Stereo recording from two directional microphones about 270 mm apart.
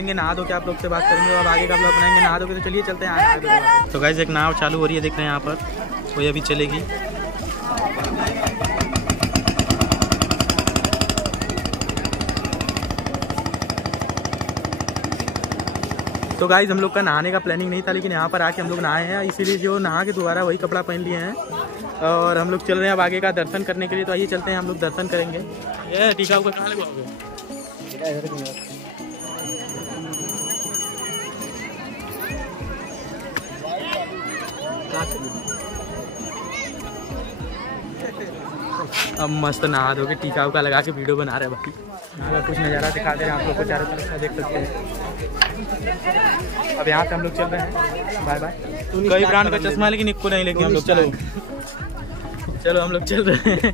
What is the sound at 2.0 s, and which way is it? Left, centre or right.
Speech, centre.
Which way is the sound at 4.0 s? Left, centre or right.
Centre.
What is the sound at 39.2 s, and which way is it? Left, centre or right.
Speech, centre.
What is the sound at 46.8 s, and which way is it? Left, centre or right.
Speech, centre.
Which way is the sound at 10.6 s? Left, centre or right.
Centre.